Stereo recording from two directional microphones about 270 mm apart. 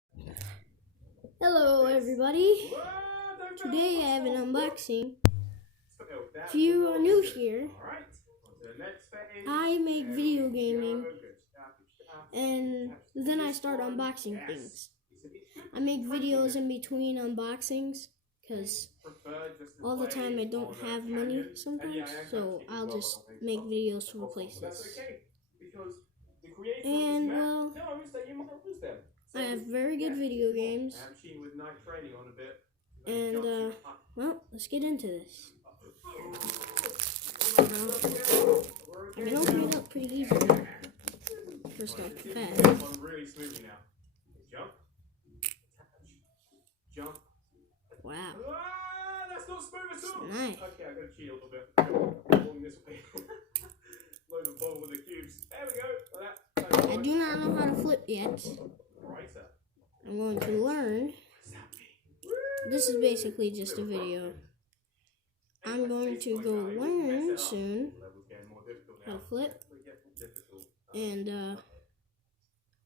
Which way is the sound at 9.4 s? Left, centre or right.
Right.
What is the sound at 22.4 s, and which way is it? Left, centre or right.
Speech, right.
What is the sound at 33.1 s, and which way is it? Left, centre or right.
Speech, right.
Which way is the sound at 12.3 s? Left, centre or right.
Right.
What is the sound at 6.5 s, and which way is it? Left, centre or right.
Speech, right.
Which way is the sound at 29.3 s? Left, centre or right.
Right.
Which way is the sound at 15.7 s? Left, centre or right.
Right.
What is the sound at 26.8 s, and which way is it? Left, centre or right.
Speech, right.